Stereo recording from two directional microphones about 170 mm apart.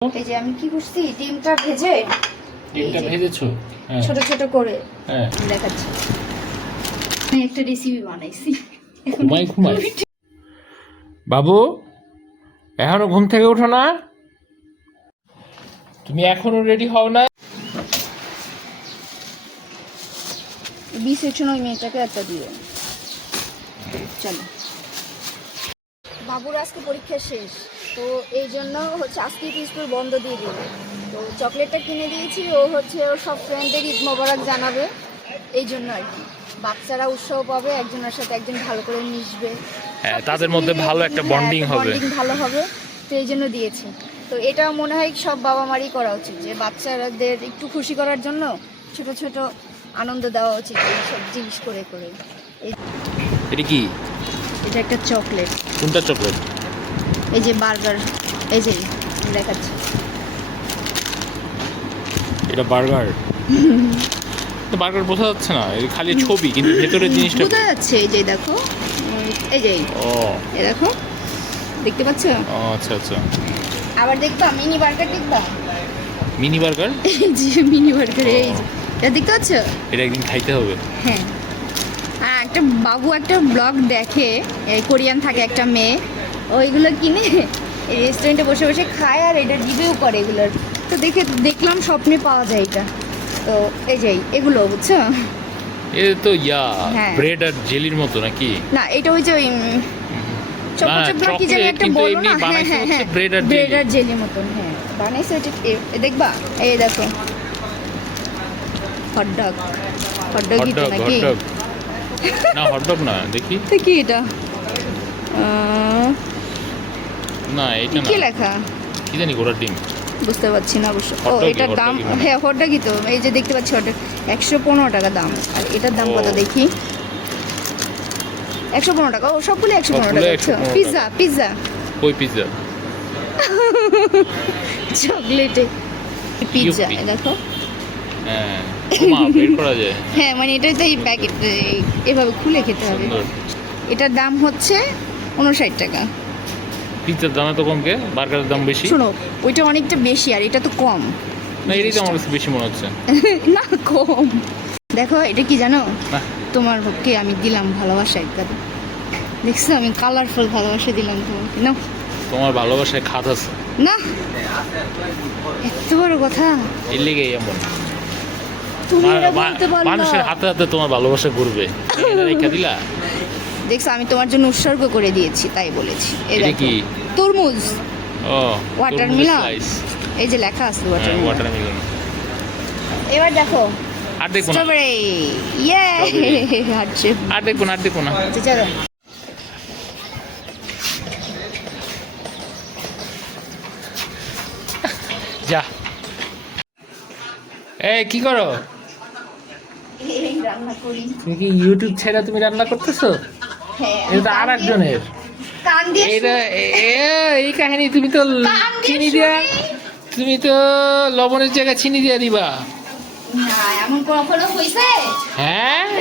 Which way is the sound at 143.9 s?
70° left (ahead or behind).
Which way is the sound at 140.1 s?
50° left (ahead or behind).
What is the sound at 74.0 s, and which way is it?
Speech, 80° left.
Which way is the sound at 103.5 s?
80° left.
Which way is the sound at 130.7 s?
70° left (ahead or behind).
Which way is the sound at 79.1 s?
90° left.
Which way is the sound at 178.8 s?
50° left (ahead or behind).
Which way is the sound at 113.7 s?
55° left (ahead or behind).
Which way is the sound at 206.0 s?
5° right (ahead or behind).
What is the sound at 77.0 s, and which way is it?
Speech, 90° left.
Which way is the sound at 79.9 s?
Centre (ahead or behind).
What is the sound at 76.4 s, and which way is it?
Speech, centre (ahead or behind).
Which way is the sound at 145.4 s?
65° left (ahead or behind).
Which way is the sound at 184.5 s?
55° left (ahead or behind).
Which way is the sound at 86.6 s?
90° left.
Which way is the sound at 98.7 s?
75° left (ahead or behind).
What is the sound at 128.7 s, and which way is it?
Speech, 65° left (ahead or behind).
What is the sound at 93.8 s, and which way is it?
Speech, 75° left (ahead or behind).